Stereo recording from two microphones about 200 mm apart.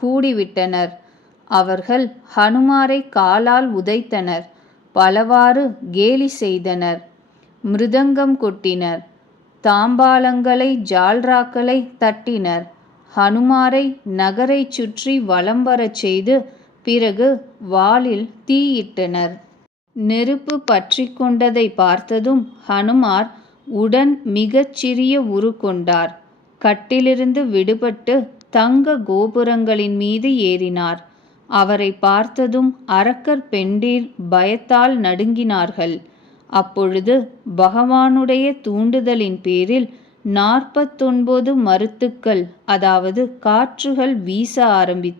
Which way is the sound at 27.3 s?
25° left (ahead or behind).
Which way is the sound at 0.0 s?
15° left (ahead or behind).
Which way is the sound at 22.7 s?
25° left (ahead or behind).